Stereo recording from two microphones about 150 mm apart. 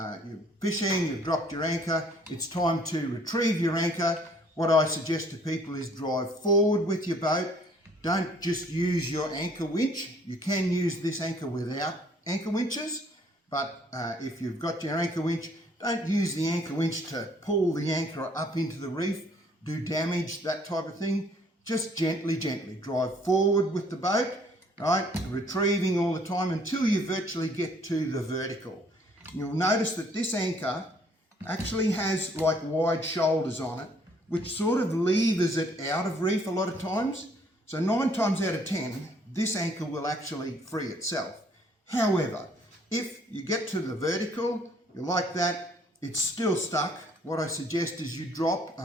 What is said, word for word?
Uh, you're fishing, you've dropped your anchor, it's time to retrieve your anchor. What I suggest to people is drive forward with your boat. Don't just use your anchor winch. You can use this anchor without anchor winches, but uh, if you've got your anchor winch, don't use the anchor winch to pull the anchor up into the reef, do damage, that type of thing. Just gently, gently drive forward with the boat, right? Retrieving all the time until you virtually get to the vertical. You'll notice that this anchor actually has like wide shoulders on it, which sort of levers it out of reef a lot of times. So nine times out of ten, this anchor will actually free itself. However, if you get to the vertical, you like that, it's still stuck, what I suggest is you drop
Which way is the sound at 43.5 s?
20° left (ahead or behind).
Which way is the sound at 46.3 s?
20° left (ahead or behind).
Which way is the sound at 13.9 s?
25° left (ahead or behind).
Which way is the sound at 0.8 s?
30° left (ahead or behind).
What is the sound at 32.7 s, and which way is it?
Speech, 15° left (ahead or behind).